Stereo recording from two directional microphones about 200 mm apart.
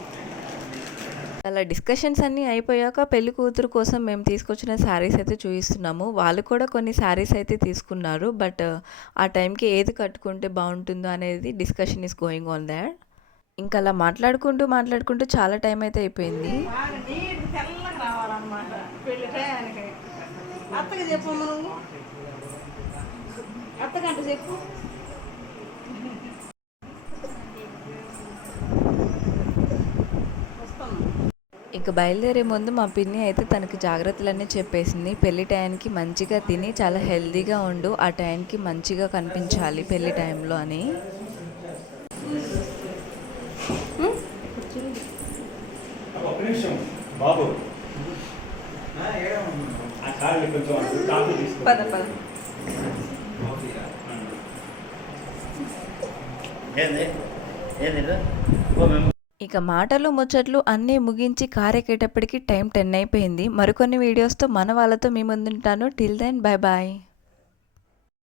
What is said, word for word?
అలా డిస్కషన్స్ అన్నీ అయిపోయాక పెళ్లి కూతురు కోసం మేము తీసుకొచ్చిన శారీస్ అయితే చూపిస్తున్నాము. వాళ్ళు కూడా కొన్ని శారీస్ అయితే తీసుకున్నారు. బట్ ఆ టైంకి ఏది కట్టుకుంటే బాగుంటుందో అనేది discussion is going on their. ఇంకా అలా మాట్లాడుకుంటూ మాట్లాడుకుంటూ చాలా టైం అయితే అయిపోయింది. ఇంకా బయలుదేరే ముందు మా పిన్ని అయితే తనకి జాగ్రత్తలన్నీ చెప్పేసింది. పెళ్లి టైంకి మంచిగా తిని చాలా హెల్తీగా ఉండు, ఆ టైంకి మంచిగా కనిపించాలి పెళ్లి టైంలో అని. ఇక మాటలు ముచ్చట్లు అన్నీ ముగించి కార్ ఎక్కేటప్పటికి టైం టెన్ అయిపోయింది. మరికొన్ని వీడియోస్తో మన వాళ్ళతో మీ ముందుంటాను. Till then bye bye.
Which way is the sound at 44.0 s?
20° left (ahead or behind).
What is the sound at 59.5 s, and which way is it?
Speech, 45° left (ahead or behind).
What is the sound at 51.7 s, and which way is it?
A woman's voice, 15° left (ahead or behind).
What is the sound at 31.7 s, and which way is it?
Speech, 45° left (ahead or behind).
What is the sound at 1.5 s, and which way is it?
Speech, 45° left (ahead or behind).